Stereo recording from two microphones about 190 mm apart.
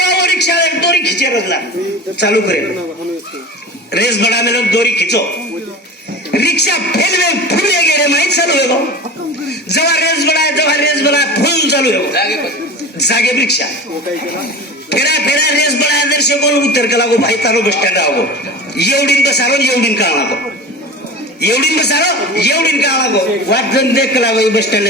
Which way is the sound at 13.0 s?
60° left (ahead or behind).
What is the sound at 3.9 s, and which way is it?
A man's voice, 60° left (ahead or behind).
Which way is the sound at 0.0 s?
60° left (ahead or behind).